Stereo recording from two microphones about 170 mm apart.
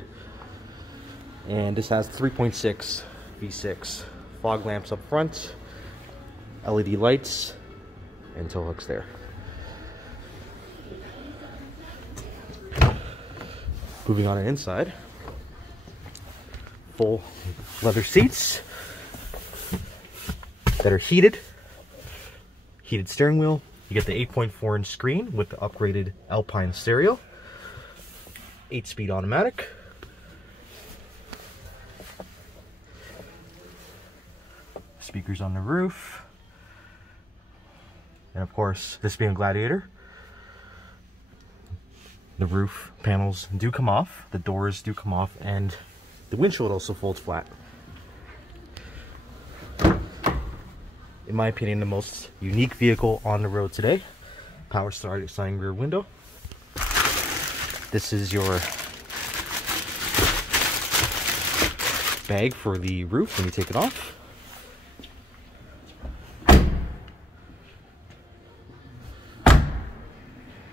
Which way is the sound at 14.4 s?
10° right (ahead or behind).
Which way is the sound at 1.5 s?
30° right (ahead or behind).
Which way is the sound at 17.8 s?
15° left (ahead or behind).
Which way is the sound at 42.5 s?
10° right (ahead or behind).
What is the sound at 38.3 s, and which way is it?
Speech, 10° right (ahead or behind).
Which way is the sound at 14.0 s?
30° right (ahead or behind).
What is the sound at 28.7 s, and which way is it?
Speech, 5° left (ahead or behind).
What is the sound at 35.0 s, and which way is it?
Speech, 5° left (ahead or behind).